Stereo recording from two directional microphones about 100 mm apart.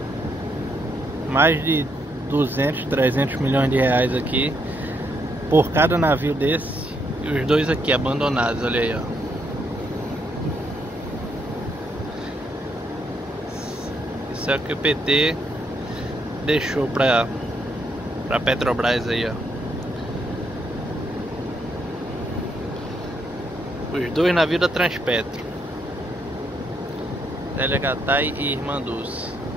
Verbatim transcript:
Mais de duzentos, trezentos milhões de reais aqui por cada navio desse. E os dois aqui abandonados, olha aí, ó. Isso é o que o P T deixou pra, pra Petrobras aí, ó. Os dois navios da Transpetro, Telegatai e Irmã Dulce.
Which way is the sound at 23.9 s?
Centre (ahead or behind).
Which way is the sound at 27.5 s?
20° right (ahead or behind).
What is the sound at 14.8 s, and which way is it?
Speech, 10° right (ahead or behind).